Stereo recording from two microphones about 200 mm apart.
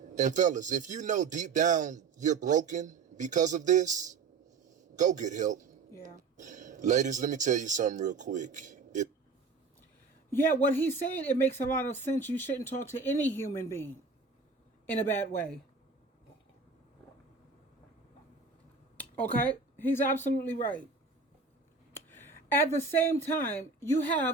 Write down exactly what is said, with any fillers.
And fellas, if you know deep down you're broken because of this, go get help. Yeah. Ladies, let me tell you something real quick. If yeah, what he's saying, it makes a lot of sense. You shouldn't talk to any human being in a bad way. Okay? He's absolutely right. At the same time, you have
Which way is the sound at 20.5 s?
40° left (ahead or behind).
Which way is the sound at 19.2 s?
10° left (ahead or behind).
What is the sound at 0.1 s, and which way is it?
A man's voice, 40° right (ahead or behind).